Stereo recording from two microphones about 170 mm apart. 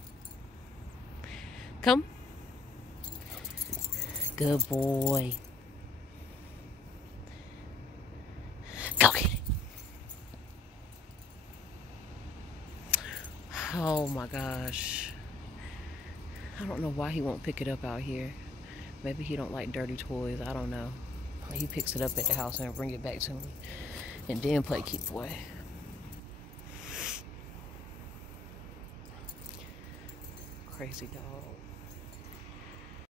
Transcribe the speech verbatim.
Come. Good boy. Go get it. Oh my gosh. I don't know why he won't pick it up out here. Maybe he don't like dirty toys. I don't know. He picks it up at the house and bring it back to me. And then play keep away. Crazy dog.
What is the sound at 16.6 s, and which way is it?
Speech, 5° left (ahead or behind).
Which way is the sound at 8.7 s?
10° right (ahead or behind).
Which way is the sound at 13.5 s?
5° right (ahead or behind).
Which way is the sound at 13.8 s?
20° left (ahead or behind).